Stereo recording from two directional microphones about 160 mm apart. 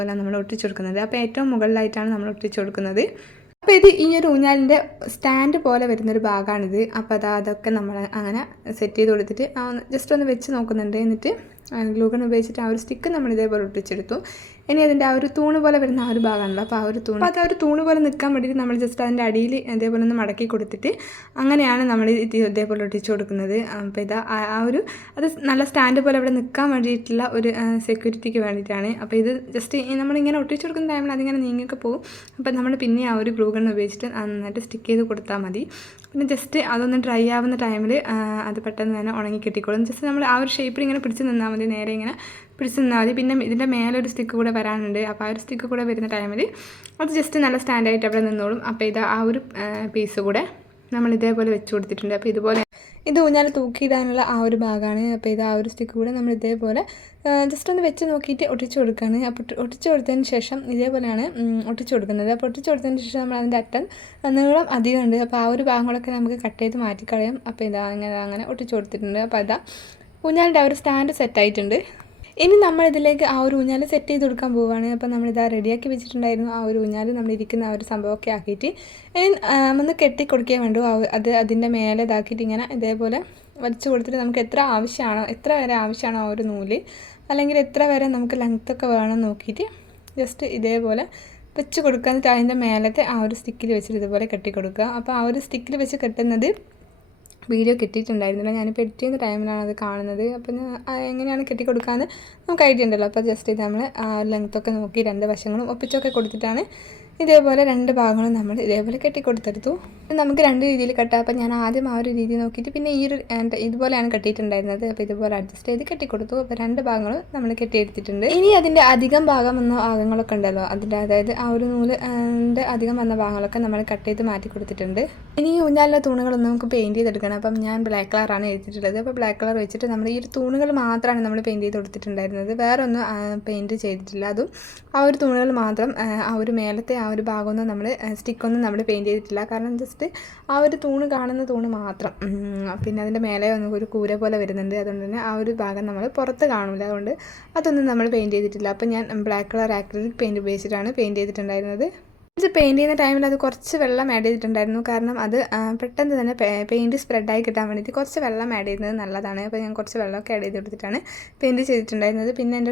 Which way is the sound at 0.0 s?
15° left (ahead or behind).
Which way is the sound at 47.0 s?
10° left (ahead or behind).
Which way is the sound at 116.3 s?
25° left (ahead or behind).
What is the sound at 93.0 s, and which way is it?
A woman's voice, 35° left (ahead or behind).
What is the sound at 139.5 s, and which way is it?
A woman's voice, 20° left (ahead or behind).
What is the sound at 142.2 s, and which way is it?
A woman's voice, 15° left (ahead or behind).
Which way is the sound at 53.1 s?
30° left (ahead or behind).